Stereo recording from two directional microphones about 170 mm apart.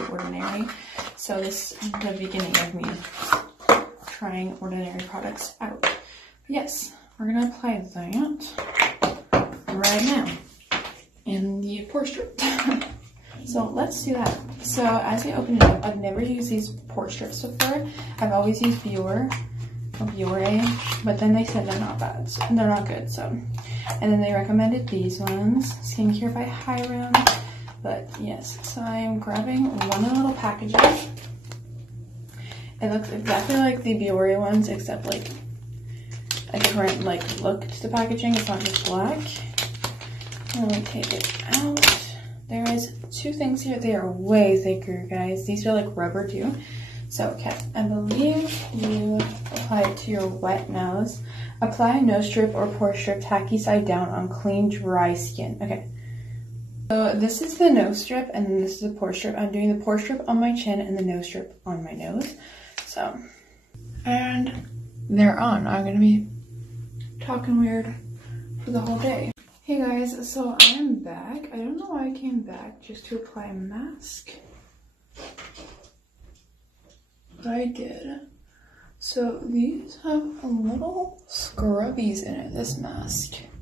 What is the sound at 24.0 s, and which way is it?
Speech, 10° right (ahead or behind).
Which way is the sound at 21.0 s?
15° right (ahead or behind).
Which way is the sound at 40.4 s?
5° right (ahead or behind).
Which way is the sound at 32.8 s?
5° right (ahead or behind).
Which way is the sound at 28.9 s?
5° right (ahead or behind).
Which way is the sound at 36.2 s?
Centre (ahead or behind).